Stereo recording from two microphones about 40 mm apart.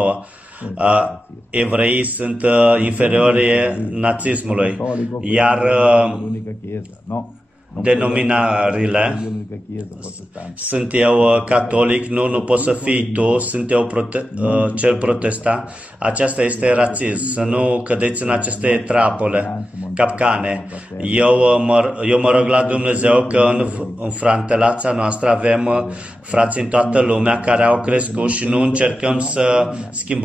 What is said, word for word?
uh, evreii sunt uh, inferiori nazismului, iar uh, denominările, sunt eu catolic, nu, nu poți să fii tu, sunt eu prote uh, cel protestant. Aceasta este racism, să nu cădeți în aceste trapole, capcane. Eu mă, eu mă rog la Dumnezeu că în, în frantelața noastră avem frați în toată lumea care au crescut și nu încercăm să schimbăm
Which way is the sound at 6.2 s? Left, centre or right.
Left.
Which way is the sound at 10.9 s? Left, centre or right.
Right.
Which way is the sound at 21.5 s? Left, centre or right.
Right.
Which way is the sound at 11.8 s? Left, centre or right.
Right.